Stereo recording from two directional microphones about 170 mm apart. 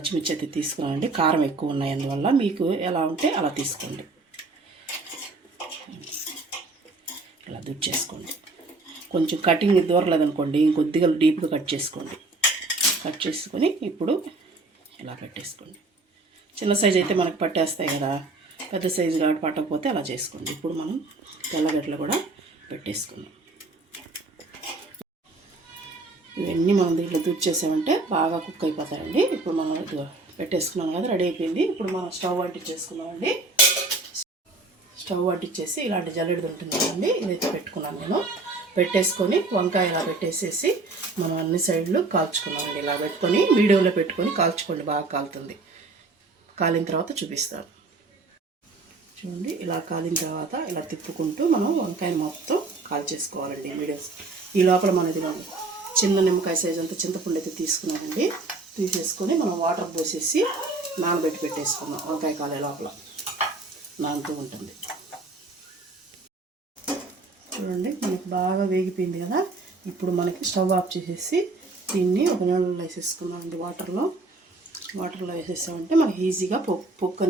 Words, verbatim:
పచ్చిమిర్చి అయితే తీసుకున్నానండి. కారం ఎక్కువ ఉన్నాయి అందువల్ల మీకు ఎలా ఉంటే అలా తీసుకోండి. ఇలా దుర్చేసుకోండి. కొంచెం కటింగ్ దూరలేదనుకోండి ఇంకొద్దిగా డీప్గా కట్ చేసుకోండి. కట్ చేసుకొని ఇప్పుడు ఇలా పెట్టేసుకోండి. చిన్న సైజు అయితే మనకు పట్టేస్తాయి కదా, పెద్ద సైజు కాబట్టి పట్టకపోతే అలా చేసుకోండి. ఇప్పుడు మనం తెల్లగడ్డలు కూడా పెట్టేసుకుందాం. ఇవన్నీ మనం దీంట్లో దుర్చేసామంటే బాగా కుక్ అయిపోతాయండి. ఇప్పుడు మనం పెట్టేసుకున్నాం కదా, రెడీ అయిపోయింది. ఇప్పుడు మనం స్టవ్ అంటించేసుకున్నామండి. స్టవ్ అంటించేసి ఇలాంటి జల్లెడది ఉంటుంది కదండి, ఇదైతే పెట్టుకున్నాను నేను. పెట్టేసుకొని వంకాయ ఇలా పెట్టేసేసి మనం అన్ని సైడ్లు కాల్చుకున్నామండి. ఇలా పెట్టుకొని వీడియోలో పెట్టుకొని కాల్చుకోండి, బాగా కాలుతుంది. కాలిన తర్వాత చూపిస్తాను చూడండి. ఇలా కాలిన తర్వాత ఇలా తిప్పుకుంటూ మనం వంకాయ మొత్తం కాల్చేసుకోవాలండి మీడియం. ఈ లోపల మన ఇది చిన్న నిమ్మకాయ సైజు అంతా చింతపండు అయితే తీసుకున్నామండి. తీసేసుకొని మనం వాటర్ పోసేసి నానబెట్టి పెట్టేసుకున్నాం. వంకాయ కాలే లోపల నానుతూ ఉంటుంది. చూడండి మనకి బాగా వేగిపోయింది కదా. ఇప్పుడు మనకి స్టవ్ ఆఫ్ చేసేసి దీన్ని ఒక నీళ్ళలో వేసేసుకున్నామండి. వాటర్లో వాటర్లో వేసేసామంటే మనకి ఈజీగా పొక్కు పొక్కు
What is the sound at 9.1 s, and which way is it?
Speech, 35° right (ahead or behind).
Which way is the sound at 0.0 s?
30° right (ahead or behind).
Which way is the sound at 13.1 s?
35° right (ahead or behind).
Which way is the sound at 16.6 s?
35° right (ahead or behind).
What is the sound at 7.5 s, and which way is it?
Speech, 40° right (ahead or behind).